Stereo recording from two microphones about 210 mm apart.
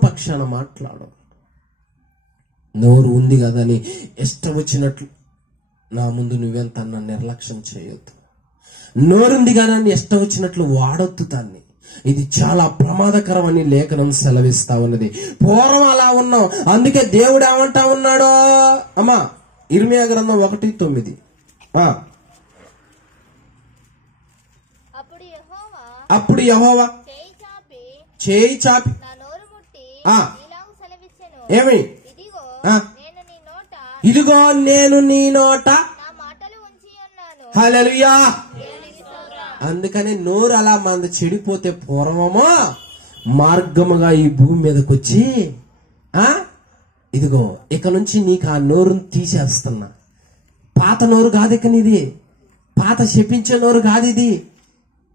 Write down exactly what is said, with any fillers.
పక్షాన మాట్లాడు. నోరు ఉంది కదా అని ఇష్టం వచ్చినట్లు నా ముందు నువ్వెంత అన్న నిర్లక్ష్యం చేయొద్దు. నోరుంది కదా అని ఇష్టం వచ్చినట్లు వాడొద్దు దాన్ని. ఇది చాలా ప్రమాదకరం అని లేఖనం సెలవిస్తా ఉన్నది. పూర్వం అలా ఉన్నాం, అందుకే దేవుడు ఏమంటా ఉన్నాడో అమ్మా, ఇర్మియా గ్రంథం ఒకటి తొమ్మిది. అప్పుడు యెహోవా చేయి చాపి ఏమి, ఇదిగో నేను నీ నోట హల్లెలూయా. అందుకని నోరు అలా మంది చెడిపోతే పూర్వమో మార్గముగా ఈ భూమి మీదకి వచ్చి ఆ ఇదిగో ఇక నుంచి నీకు ఆ నోరును తీసేస్తున్నా. పాత నోరు కాదు ఇక నీది, పాత శపించే నోరు కాదు ఇది.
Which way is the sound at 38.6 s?
30° left (ahead or behind).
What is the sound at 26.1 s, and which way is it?
Speech, 45° right (ahead or behind).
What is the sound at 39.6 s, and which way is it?
Speech, 45° right (ahead or behind).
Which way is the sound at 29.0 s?
35° left (ahead or behind).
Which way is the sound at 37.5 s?
45° right (ahead or behind).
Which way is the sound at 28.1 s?
45° right (ahead or behind).